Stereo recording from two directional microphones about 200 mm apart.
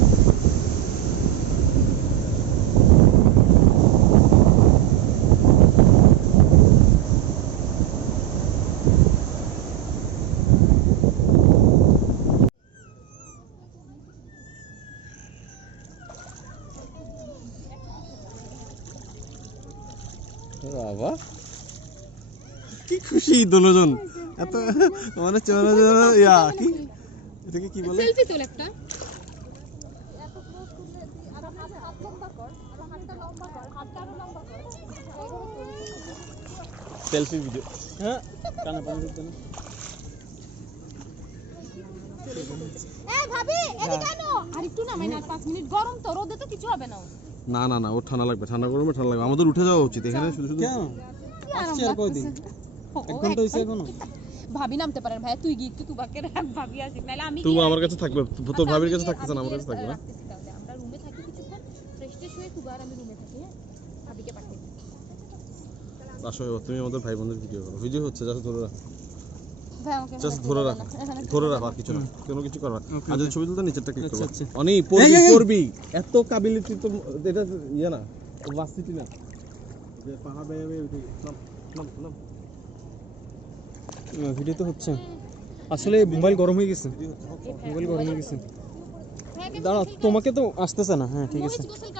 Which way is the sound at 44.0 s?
25° right (ahead or behind).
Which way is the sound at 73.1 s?
5° right (ahead or behind).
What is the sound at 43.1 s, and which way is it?
A child's voice, 10° right (ahead or behind).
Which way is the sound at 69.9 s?
Centre (ahead or behind).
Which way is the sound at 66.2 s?
10° left (ahead or behind).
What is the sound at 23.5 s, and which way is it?
Speech, 40° left (ahead or behind).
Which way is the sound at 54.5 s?
5° right (ahead or behind).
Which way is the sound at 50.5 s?
30° left (ahead or behind).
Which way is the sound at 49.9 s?
45° left (ahead or behind).